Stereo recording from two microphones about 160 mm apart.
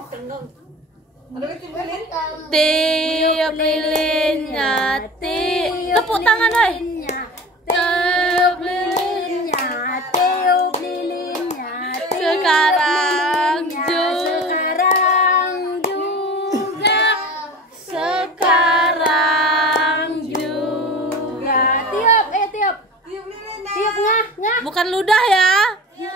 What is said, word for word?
Teo Prilin nya Teo. Tepuk tangan oi. Teo Prilin nya Teo Prilin nya sekarang sekarang juga sekarang juga. Tiup eh tiup. Tiup ngah ngah. Bukan ludah ya.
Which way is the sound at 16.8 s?
90° left.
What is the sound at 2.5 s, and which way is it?
Child singing, 5° left (ahead or behind).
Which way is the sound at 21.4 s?
65° left (ahead or behind).